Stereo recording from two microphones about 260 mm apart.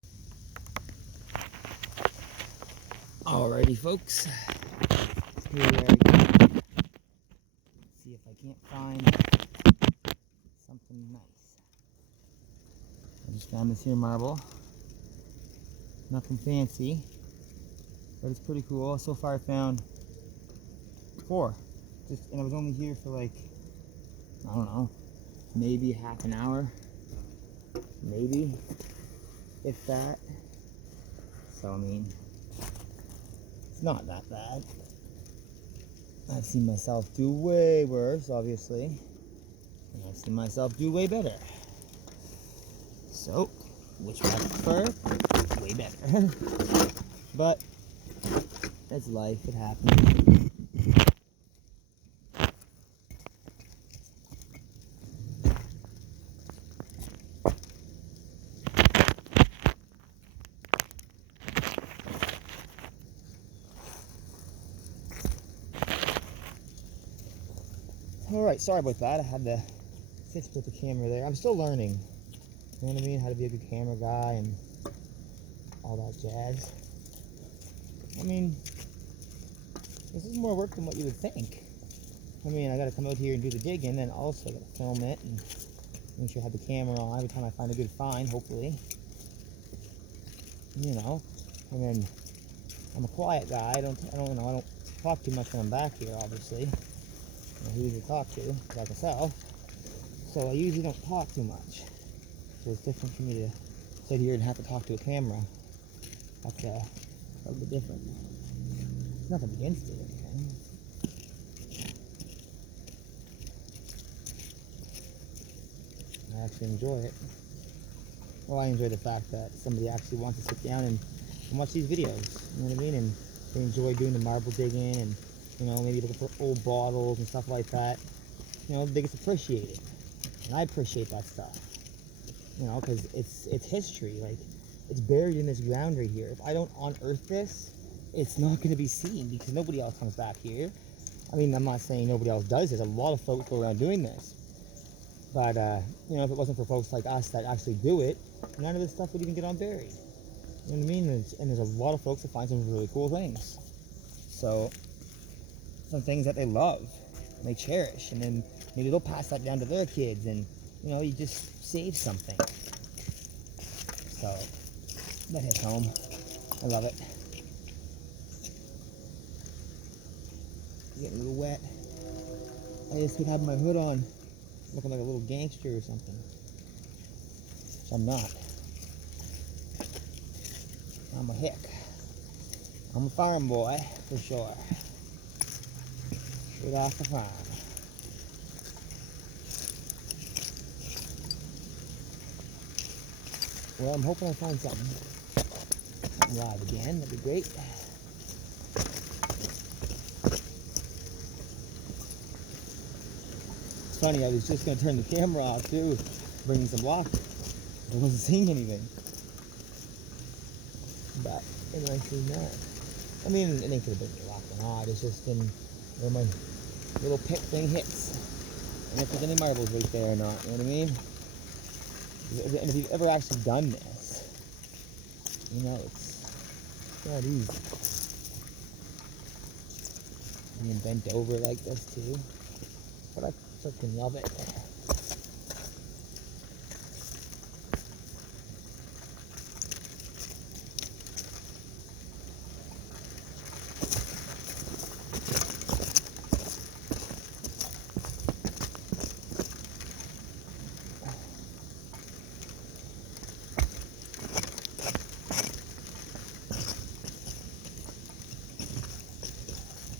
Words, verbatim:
Alrighty, folks. Here we are again. Let's see if I can't find something nice. I just found this here marble. Nothing fancy, but it's pretty cool. So far I found four. Just, and I was only here for like, I don't know, maybe half an hour. Maybe, if that. So I mean, it's not that bad. I've seen myself do way worse, obviously, and I've seen myself do way better. So, which one I prefer? Way better. But it's life, it happens. Alright, sorry about that. I had to fix with the camera there. I'm still learning. You know what I mean? How to be a good camera guy and all that jazz. I mean, this is more work than what you would think. I mean, I gotta come out here and do the digging, and also I gotta film it and make sure I have the camera on every time I find a good find, hopefully. You know, and then I'm a quiet guy. I don't, I don't know, I don't talk too much when I'm back here, obviously. Who to talk to, like myself. So I usually don't talk too much. So it's different for me to sit here and have to talk to a camera. That's uh, a little bit different. There's nothing against it or anything. I actually enjoy it. Well, I enjoy the fact that somebody actually wants to sit down and, and watch these videos. You know what I mean? And they enjoy doing the marble digging and, you know, maybe looking for old bottles and stuff like that. You know, they get appreciated, and I appreciate that stuff. You know, because it's it's history. Like, it's buried in this ground right here. If I don't unearth this, it's not going to be seen because nobody else comes back here. I mean, I'm not saying nobody else does. There's a lot of folks go around doing this, but uh, you know, if it wasn't for folks like us that actually do it, none of this stuff would even get unburied. You know what I mean? And, and there's a lot of folks that find some really cool things. So. Some things that they love and they cherish, and then maybe they'll pass that down to their kids, and you know, you just save something. So that hits home. I love it. Getting a little wet. I just could have my hood on, looking like a little gangster or something, which I'm not. I'm a hick. I'm a farm boy for sure. Straight off the farm. Well, I'm hoping I find something. Something live again, that'd be great. It's funny, I was just going to turn the camera off too, bringing some water. I wasn't seeing anything. But, anyway, I seen that. I mean, it ain't could have been rock or not, it's just been where my little pit thing hits, and if there's any marbles right there or not, you know what I mean? And if you've ever actually done this, you know, it's not easy. Being bent over like this too, but I freaking love it.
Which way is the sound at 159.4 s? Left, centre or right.
Centre.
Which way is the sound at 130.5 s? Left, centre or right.
Left.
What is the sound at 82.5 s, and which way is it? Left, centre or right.
Speech, left.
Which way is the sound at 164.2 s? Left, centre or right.
Left.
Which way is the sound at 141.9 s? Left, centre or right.
Centre.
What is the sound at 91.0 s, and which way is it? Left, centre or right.
Speech, left.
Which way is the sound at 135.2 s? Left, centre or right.
Left.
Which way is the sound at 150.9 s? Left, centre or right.
Centre.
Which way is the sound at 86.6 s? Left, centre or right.
Left.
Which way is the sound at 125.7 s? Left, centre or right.
Centre.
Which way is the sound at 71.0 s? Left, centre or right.
Left.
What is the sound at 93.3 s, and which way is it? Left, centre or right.
Speech, left.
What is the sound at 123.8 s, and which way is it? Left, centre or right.
Speech, left.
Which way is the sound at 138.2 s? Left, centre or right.
Centre.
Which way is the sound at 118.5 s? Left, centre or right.
Centre.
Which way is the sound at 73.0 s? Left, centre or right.
Left.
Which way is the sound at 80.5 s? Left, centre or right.
Left.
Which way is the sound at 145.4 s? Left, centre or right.
Left.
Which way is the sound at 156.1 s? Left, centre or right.
Left.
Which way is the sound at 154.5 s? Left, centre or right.
Left.